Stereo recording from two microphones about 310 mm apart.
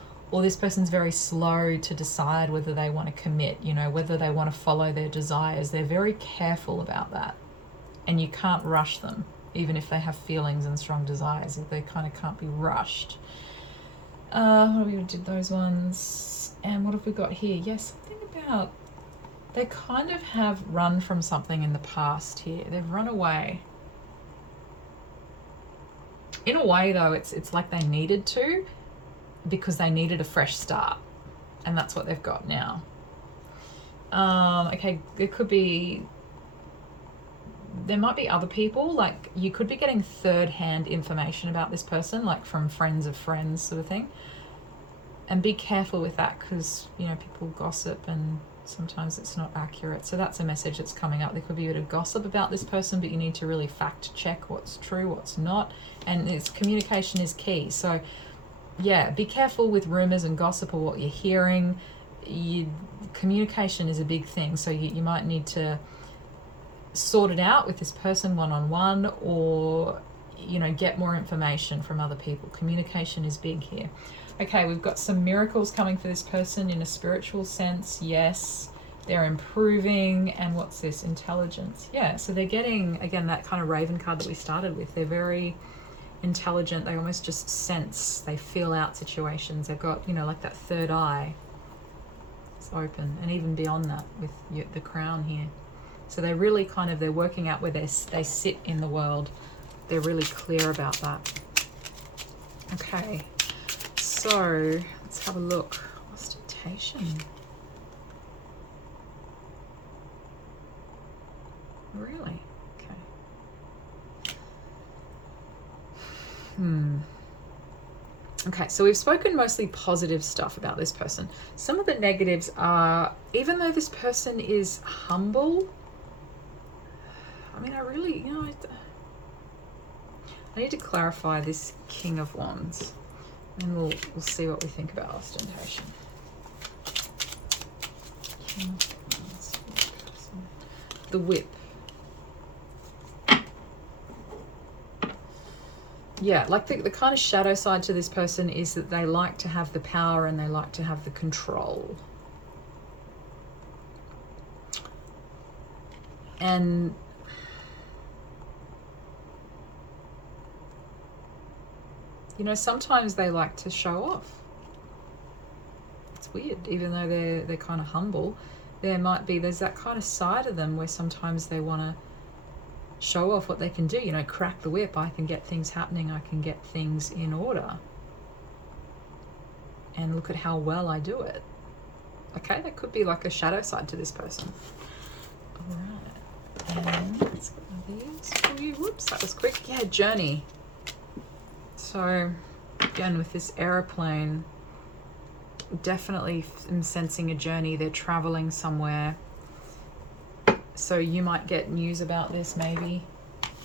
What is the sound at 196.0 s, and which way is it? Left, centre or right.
Speech, centre.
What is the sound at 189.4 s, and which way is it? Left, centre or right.
Speech, centre.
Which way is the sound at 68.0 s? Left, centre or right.
Centre.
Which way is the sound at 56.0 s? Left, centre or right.
Centre.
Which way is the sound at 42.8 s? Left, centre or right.
Centre.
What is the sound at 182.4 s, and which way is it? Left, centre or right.
Speech, centre.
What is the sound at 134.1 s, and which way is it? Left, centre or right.
Speech, centre.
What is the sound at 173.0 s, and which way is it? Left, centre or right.
Speech, centre.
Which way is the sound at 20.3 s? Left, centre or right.
Centre.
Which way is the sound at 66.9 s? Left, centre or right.
Centre.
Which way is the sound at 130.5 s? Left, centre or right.
Centre.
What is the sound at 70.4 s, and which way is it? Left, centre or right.
Speech, centre.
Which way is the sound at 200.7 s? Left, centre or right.
Centre.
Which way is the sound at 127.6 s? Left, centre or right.
Centre.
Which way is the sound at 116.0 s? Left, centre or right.
Centre.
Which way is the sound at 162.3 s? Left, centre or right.
Centre.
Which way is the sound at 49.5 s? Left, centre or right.
Centre.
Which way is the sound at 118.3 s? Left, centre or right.
Centre.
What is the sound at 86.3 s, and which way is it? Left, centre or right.
Speech, centre.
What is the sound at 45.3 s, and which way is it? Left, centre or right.
Speech, centre.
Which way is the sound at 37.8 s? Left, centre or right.
Centre.